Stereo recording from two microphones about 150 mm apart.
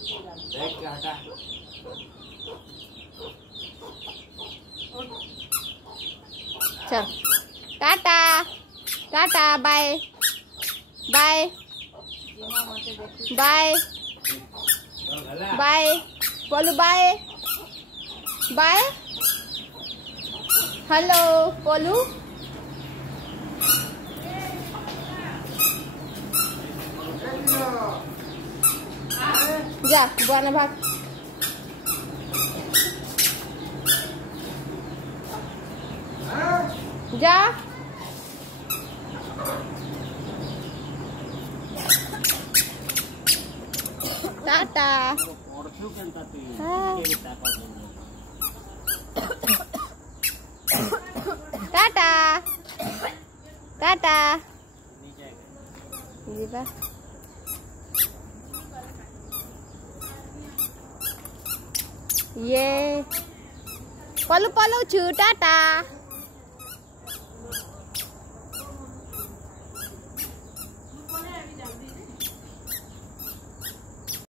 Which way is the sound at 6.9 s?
5° right (ahead or behind).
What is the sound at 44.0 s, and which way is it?
Speech, 30° right (ahead or behind).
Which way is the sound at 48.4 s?
15° left (ahead or behind).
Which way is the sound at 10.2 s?
10° left (ahead or behind).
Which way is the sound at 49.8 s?
30° right (ahead or behind).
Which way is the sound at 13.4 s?
10° right (ahead or behind).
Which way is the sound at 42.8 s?
5° left (ahead or behind).